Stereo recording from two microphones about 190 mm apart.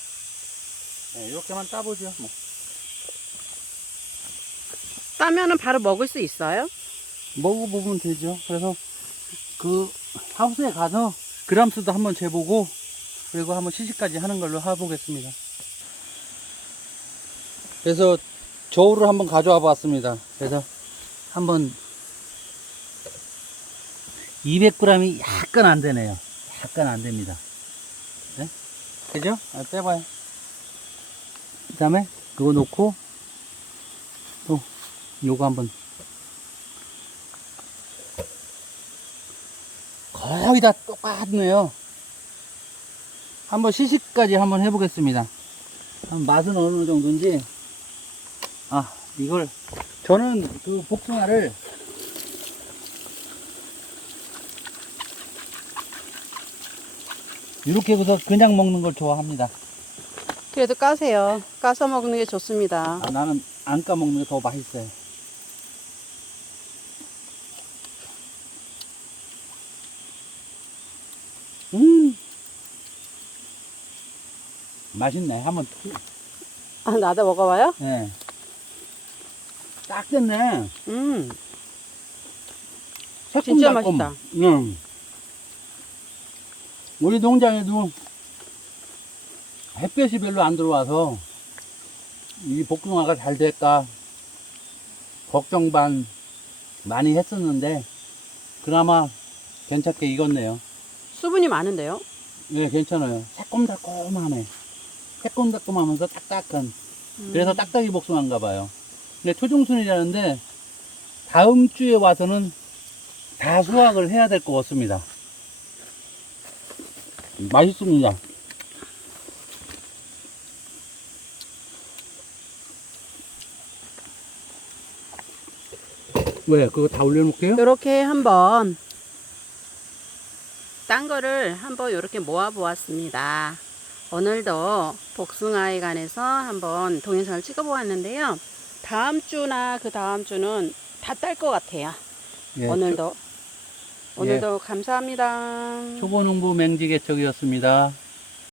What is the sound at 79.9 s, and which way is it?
Speech, 15° left (ahead or behind).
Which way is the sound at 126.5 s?
60° left (ahead or behind).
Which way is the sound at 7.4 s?
25° right (ahead or behind).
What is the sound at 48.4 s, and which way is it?
Cricket, centre (ahead or behind).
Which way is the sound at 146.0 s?
60° left (ahead or behind).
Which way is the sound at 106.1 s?
35° left (ahead or behind).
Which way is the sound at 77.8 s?
20° left (ahead or behind).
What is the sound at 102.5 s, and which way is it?
Speech, 30° left (ahead or behind).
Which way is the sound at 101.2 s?
5° left (ahead or behind).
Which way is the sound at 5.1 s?
Centre (ahead or behind).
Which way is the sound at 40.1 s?
25° right (ahead or behind).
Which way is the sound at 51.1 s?
60° left (ahead or behind).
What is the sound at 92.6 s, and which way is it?
Speech, 25° left (ahead or behind).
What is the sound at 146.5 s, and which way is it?
Speech, 90° left.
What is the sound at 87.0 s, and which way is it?
Speech, 20° left (ahead or behind).